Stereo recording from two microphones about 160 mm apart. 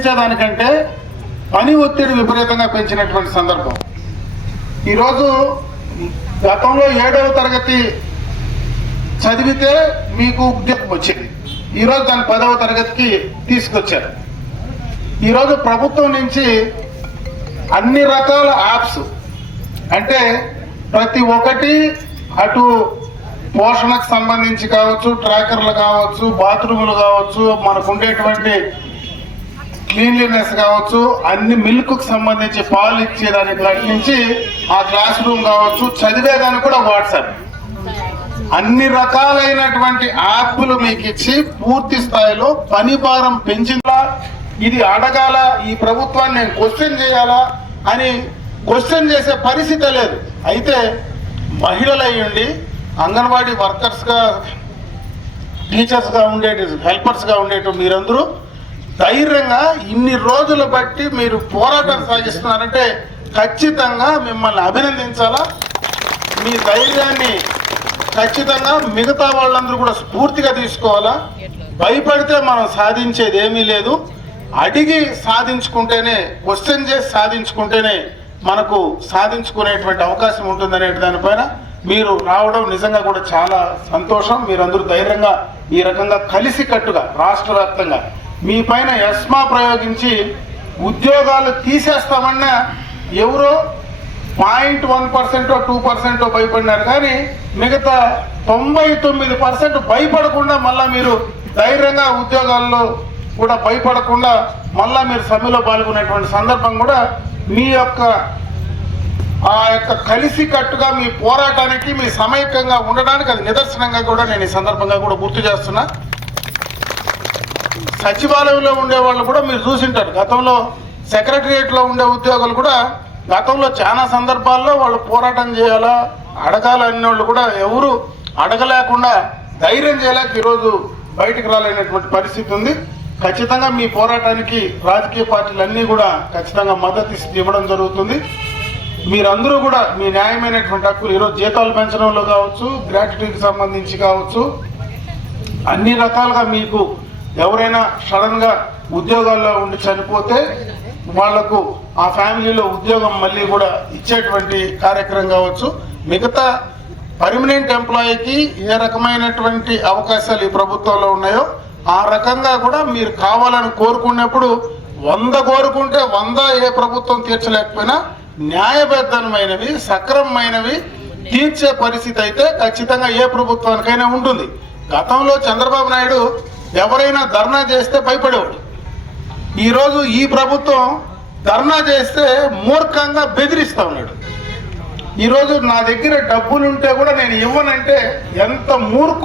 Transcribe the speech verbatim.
దానికంటే పని ఒత్తిడి విపరీతంగా పెంచినటువంటి సందర్భం. ఈరోజు గతంలో ఏడవ తరగతి చదివితే మీకు ఉద్యోగం వచ్చేది, ఈరోజు దాన్ని పదవ తరగతికి తీసుకొచ్చారు. ఈరోజు ప్రభుత్వం నుంచి అన్ని రకాల యాప్స్, అంటే ప్రతి ఒక్కటి అటు పోషణకు సంబంధించి కావచ్చు, ట్రాకర్లు కావచ్చు, బాత్రూములు కావచ్చు, మనకు ఉండేటువంటి క్లీన్లీనెస్ కావచ్చు, అన్ని మిల్క్ కు సంబంధించి పాలు ఇచ్చేదానికి నుంచి ఆ క్లాస్ రూమ్ కావచ్చు, చదివేదానికి కూడా వాట్సాప్, అన్ని రకాలైనటువంటి యాప్లు మీకు ఇచ్చి పూర్తి స్థాయిలో పని భారం పెంచిందా, ఇది అడగాల, ఈ ప్రభుత్వాన్ని నేను క్వశ్చన్ చేయాలా అని క్వశ్చన్ చేసే పరిస్థితి లేదు. అయితే మహిళలు అయ్యండి, అంగన్వాడీ వర్కర్స్గా, టీచర్స్గా ఉండే హెల్పర్స్గా ఉండేటు మీరందరూ ధైర్యంగా ఇన్ని రోజులు బట్టి మీరు పోరాటం సాగిస్తున్నారంటే ఖచ్చితంగా మిమ్మల్ని అభినందించాలా. మీ ధైర్యాన్ని ఖచ్చితంగా మిగతా వాళ్ళందరూ కూడా స్ఫూర్తిగా తీసుకోవాలా. భయపడితే మనం సాధించేది ఏమీ లేదు. అడిగి సాధించుకుంటేనే, క్వశ్చన్ చేసి సాధించుకుంటేనే మనకు సాధించుకునేటువంటి అవకాశం ఉంటుందనే దానిపైన మీరు రావడం నిజంగా కూడా చాలా సంతోషం. మీరందరూ ధైర్యంగా ఈ రకంగా కలిసికట్టుగా రాష్ట్ర వ్యాప్తంగా మీ పైన ఎస్మా ప్రయోగించి ఉద్యోగాలు తీసేస్తామన్నా ఎవరో పాయింట్ వన్ పర్సెంటో టూ పర్సెంటో భయపడినారు, కానీ మిగతా తొంభై తొమ్మిది పర్సెంట్ భయపడకుండా మళ్ళా మీరు ధైర్యంగా ఉద్యోగాల్లో కూడా భయపడకుండా మళ్ళా మీరు సమ్మెలో పాల్గొనేటువంటి సందర్భం కూడా మీ యొక్క ఆ యొక్క కలిసి కట్టుగా మీ పోరాటానికి, మీ సమైక్యంగా ఉండడానికి అది నిదర్శనంగా కూడా నేను ఈ సందర్భంగా కూడా గుర్తు చేస్తున్నా. సచివాలయంలో ఉండే వాళ్ళు కూడా మీరు చూసింటారు, గతంలో సెక్రటరియట్లో ఉండే ఉద్యోగులు కూడా గతంలో చాలా సందర్భాల్లో వాళ్ళు పోరాటం చేయాలా, అడగాలనే వాళ్ళు కూడా ఎవరు అడగలేకుండా ధైర్యం చేయలేక ఈరోజు బయటకు రాలేనటువంటి పరిస్థితి ఉంది. ఖచ్చితంగా మీ పోరాటానికి రాజకీయ పార్టీలు అన్నీ కూడా ఖచ్చితంగా మద్దతు ఇవ్వడం జరుగుతుంది. మీరందరూ కూడా మీ న్యాయమైనటువంటి హక్కులు ఈరోజు జీతాలు పెంచడంలో కావచ్చు, గ్రాట్యుటీకి సంబంధించి కావచ్చు, అన్ని రకాలుగా మీకు ఎవరైనా సడన్గా ఉద్యోగాల్లో ఉండి చనిపోతే వాళ్లకు ఆ ఫ్యామిలీలో ఉద్యోగం మళ్ళీ కూడా ఇచ్చేటువంటి కార్యక్రమం కావచ్చు, మిగతా పర్మనెంట్ ఎంప్లాయీకి ఏ రకమైనటువంటి అవకాశాలు ఈ ప్రభుత్వంలో ఉన్నాయో ఆ రకంగా కూడా మీరు కావాలని కోరుకున్నప్పుడు వంద కోరుకుంటే వంద ఏ ప్రభుత్వం తీర్చలేకపోయినా న్యాయబద్ధమైనవి, సక్రమమైనవి తీర్చే పరిస్థితి అయితే ఖచ్చితంగా ఏ ప్రభుత్వానికైనా ఉంటుంది. గతంలో చంద్రబాబు నాయుడు ఎవరైనా ధర్నా చేస్తే భయపడేవాడు. ఈరోజు ఈ ప్రభుత్వం ధర్నా చేస్తే మూర్ఖంగా బెదిరిస్తూ ఉన్నాడు. ఈరోజు నా దగ్గర డబ్బులుంటే కూడా నేను ఇవ్వనంటే ఎంత మూర్ఖ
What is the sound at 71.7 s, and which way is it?
A man's voice, centre (ahead or behind).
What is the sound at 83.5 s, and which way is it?
A man's voice, 35° left (ahead or behind).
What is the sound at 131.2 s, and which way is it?
A man's voice, 15° left (ahead or behind).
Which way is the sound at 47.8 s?
Centre (ahead or behind).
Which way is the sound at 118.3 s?
Centre (ahead or behind).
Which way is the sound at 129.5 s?
10° left (ahead or behind).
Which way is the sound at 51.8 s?
Centre (ahead or behind).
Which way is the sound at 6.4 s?
20° left (ahead or behind).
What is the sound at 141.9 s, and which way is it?
A man's voice, 10° left (ahead or behind).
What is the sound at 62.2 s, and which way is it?
A man's voice, 45° right (ahead or behind).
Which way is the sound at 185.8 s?
20° left (ahead or behind).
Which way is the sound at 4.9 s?
20° left (ahead or behind).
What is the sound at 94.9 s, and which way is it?
A man's voice, 15° left (ahead or behind).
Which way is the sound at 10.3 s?
20° left (ahead or behind).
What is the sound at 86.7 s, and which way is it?
A man's voice, 10° left (ahead or behind).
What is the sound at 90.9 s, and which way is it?
A man's voice, 15° left (ahead or behind).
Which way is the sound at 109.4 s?
15° left (ahead or behind).